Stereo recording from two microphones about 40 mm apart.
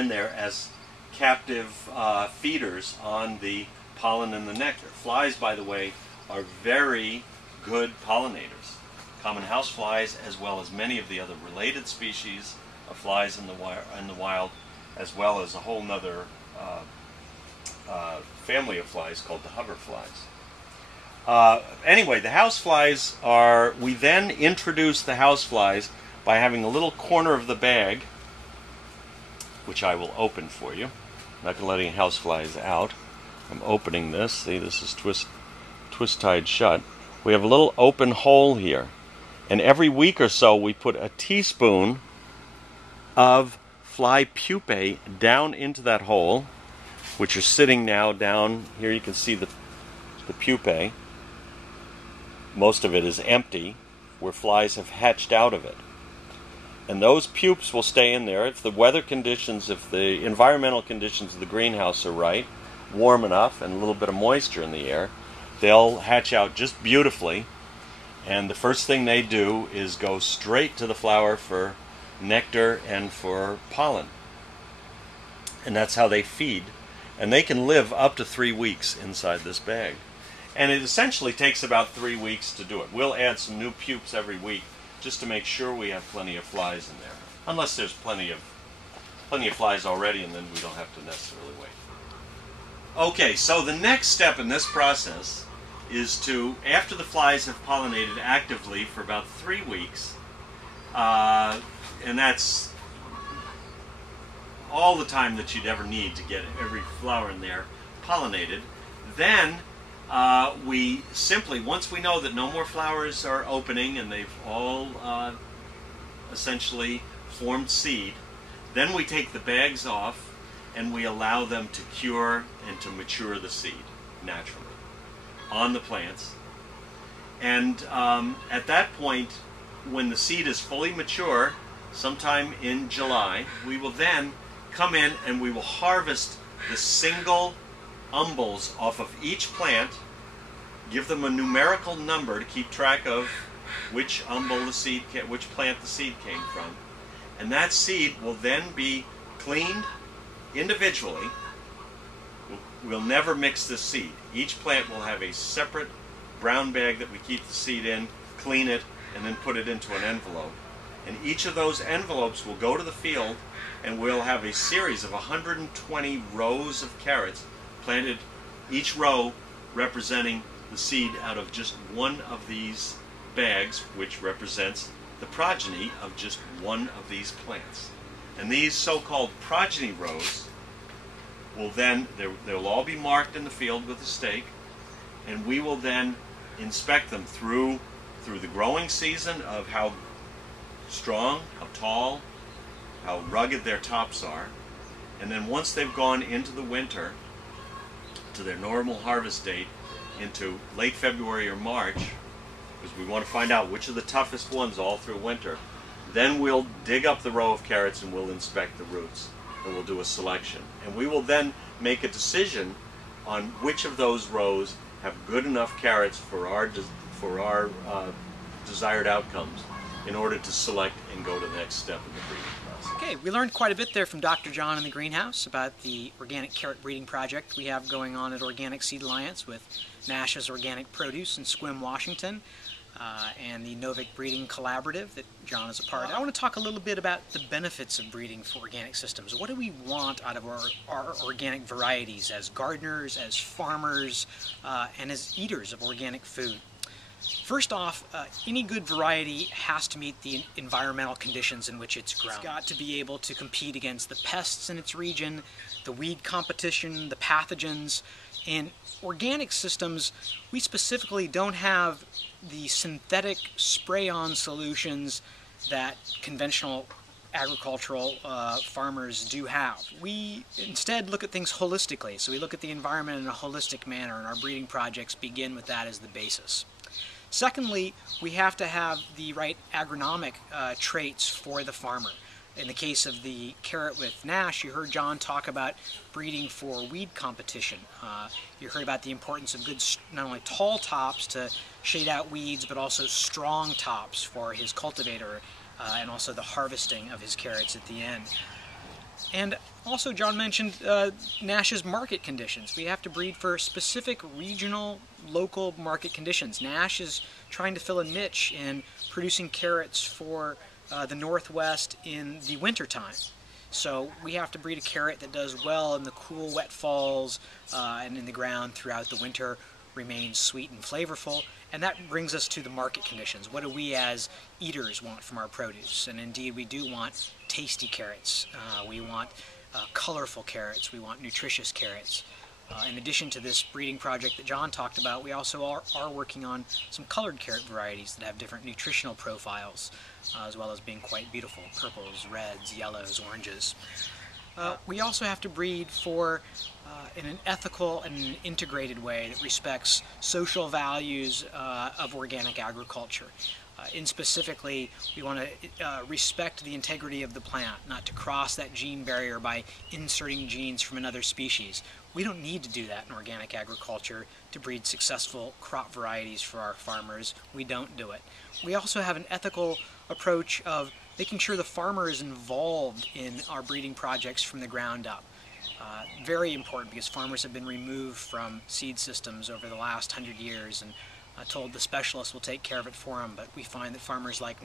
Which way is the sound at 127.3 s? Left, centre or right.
Centre.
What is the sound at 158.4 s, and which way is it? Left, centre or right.
Speech, centre.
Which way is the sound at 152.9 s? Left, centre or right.
Centre.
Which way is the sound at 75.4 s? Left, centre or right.
Centre.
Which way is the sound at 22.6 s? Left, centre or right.
Centre.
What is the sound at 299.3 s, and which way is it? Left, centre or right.
Speech, centre.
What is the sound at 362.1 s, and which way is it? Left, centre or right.
Speech, centre.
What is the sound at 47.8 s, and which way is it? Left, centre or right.
Speech, left.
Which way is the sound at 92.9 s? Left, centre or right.
Centre.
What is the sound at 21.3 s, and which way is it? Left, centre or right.
Speech, centre.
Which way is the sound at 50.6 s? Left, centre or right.
Left.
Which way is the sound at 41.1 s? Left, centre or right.
Centre.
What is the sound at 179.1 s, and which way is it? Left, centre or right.
Speech, centre.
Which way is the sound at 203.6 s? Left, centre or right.
Centre.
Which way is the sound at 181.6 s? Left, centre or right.
Centre.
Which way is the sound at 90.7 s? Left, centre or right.
Centre.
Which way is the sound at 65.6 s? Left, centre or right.
Centre.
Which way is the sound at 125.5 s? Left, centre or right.
Centre.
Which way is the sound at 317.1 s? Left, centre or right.
Centre.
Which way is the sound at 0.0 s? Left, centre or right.
Centre.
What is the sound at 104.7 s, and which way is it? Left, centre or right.
Speech, centre.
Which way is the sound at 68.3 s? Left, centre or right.
Centre.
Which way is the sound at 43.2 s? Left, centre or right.
Left.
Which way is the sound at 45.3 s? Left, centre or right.
Left.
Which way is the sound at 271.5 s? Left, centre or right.
Centre.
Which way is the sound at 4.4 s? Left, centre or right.
Centre.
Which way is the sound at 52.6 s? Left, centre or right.
Left.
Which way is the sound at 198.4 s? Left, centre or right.
Centre.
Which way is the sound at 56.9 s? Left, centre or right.
Left.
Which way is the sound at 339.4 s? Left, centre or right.
Centre.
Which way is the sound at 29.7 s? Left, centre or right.
Centre.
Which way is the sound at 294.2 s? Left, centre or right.
Centre.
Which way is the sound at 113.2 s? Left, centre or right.
Centre.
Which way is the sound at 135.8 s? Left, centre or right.
Centre.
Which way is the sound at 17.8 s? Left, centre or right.
Centre.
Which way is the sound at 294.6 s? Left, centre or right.
Centre.